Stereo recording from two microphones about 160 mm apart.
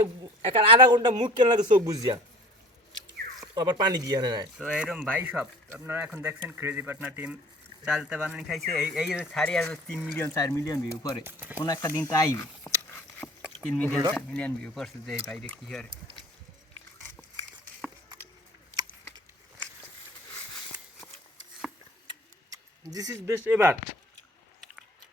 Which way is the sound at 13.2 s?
15° left (ahead or behind).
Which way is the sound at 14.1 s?
5° left (ahead or behind).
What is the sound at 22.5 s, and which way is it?
Speech, 20° right (ahead or behind).